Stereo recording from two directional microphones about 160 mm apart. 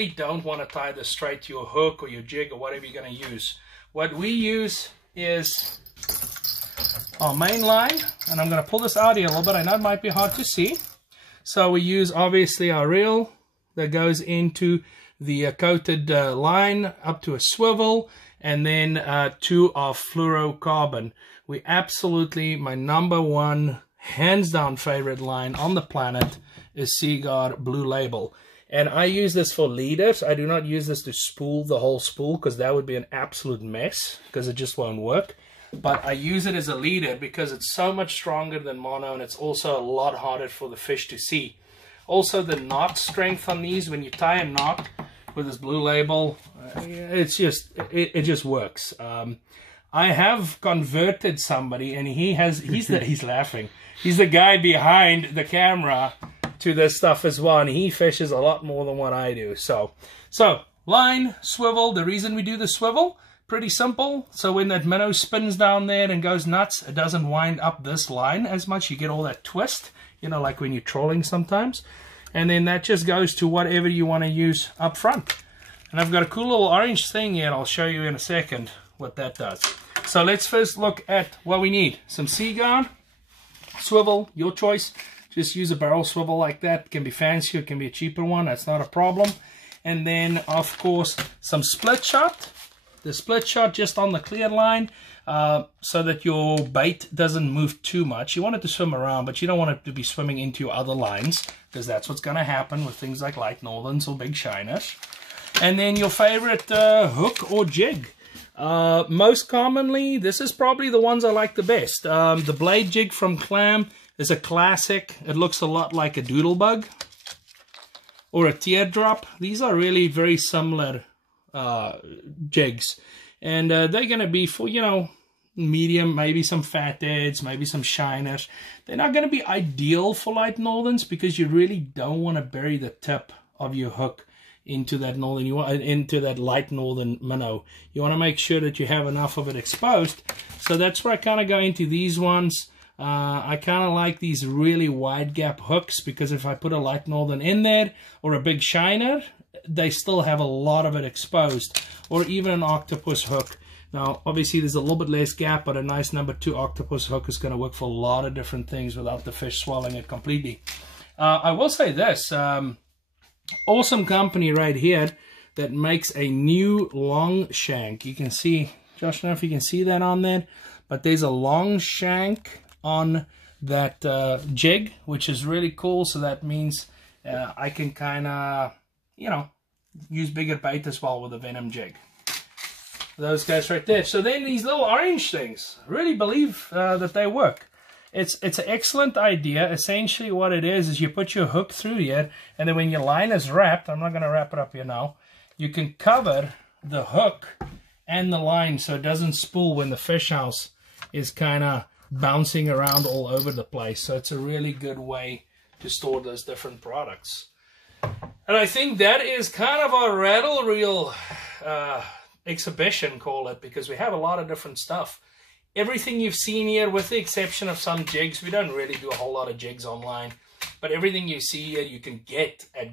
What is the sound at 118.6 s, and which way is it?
Speech, 45° left (ahead or behind).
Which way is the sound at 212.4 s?
Centre (ahead or behind).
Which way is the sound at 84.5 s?
65° left (ahead or behind).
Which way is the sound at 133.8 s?
45° left (ahead or behind).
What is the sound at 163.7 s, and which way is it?
Speech, 35° left (ahead or behind).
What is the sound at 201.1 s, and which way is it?
Speech, 45° left (ahead or behind).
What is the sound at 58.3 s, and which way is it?
Speech, 25° left (ahead or behind).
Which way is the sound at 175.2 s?
30° left (ahead or behind).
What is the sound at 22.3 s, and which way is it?
Speech, 15° left (ahead or behind).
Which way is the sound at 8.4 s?
30° left (ahead or behind).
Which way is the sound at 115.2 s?
45° left (ahead or behind).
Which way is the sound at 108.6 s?
35° left (ahead or behind).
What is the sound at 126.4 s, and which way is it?
Speech, 45° left (ahead or behind).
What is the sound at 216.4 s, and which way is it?
Speech, centre (ahead or behind).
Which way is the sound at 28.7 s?
50° left (ahead or behind).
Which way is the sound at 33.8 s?
65° left (ahead or behind).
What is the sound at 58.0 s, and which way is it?
Speech, 35° left (ahead or behind).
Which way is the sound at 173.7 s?
40° left (ahead or behind).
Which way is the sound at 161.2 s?
30° left (ahead or behind).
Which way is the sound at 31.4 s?
15° left (ahead or behind).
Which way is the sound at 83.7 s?
15° left (ahead or behind).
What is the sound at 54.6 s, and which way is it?
Speech, 55° left (ahead or behind).